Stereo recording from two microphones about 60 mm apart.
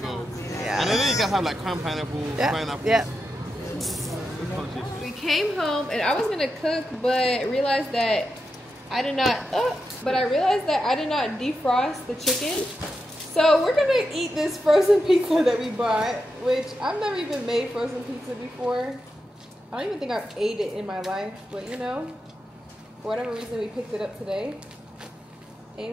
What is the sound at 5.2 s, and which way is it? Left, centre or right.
A woman's voice, centre.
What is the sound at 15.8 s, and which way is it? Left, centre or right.
Speech, centre.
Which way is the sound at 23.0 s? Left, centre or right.
Centre.